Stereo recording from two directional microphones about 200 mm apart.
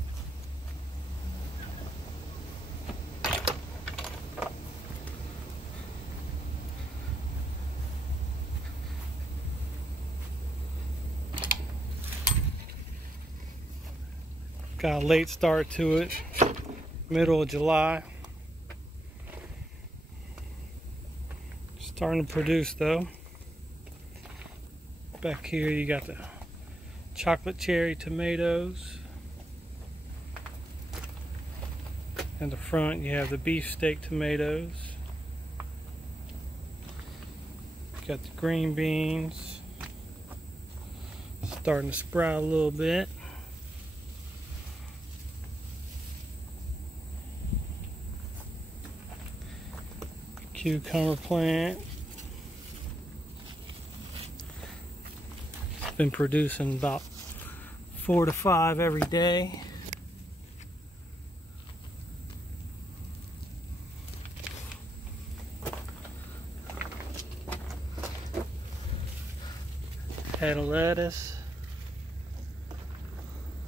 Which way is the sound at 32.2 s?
5° left (ahead or behind).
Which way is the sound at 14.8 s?
Centre (ahead or behind).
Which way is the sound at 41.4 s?
5° right (ahead or behind).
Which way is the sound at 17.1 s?
Centre (ahead or behind).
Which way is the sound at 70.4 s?
5° right (ahead or behind).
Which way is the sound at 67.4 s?
5° left (ahead or behind).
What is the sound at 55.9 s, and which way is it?
Speech, 5° left (ahead or behind).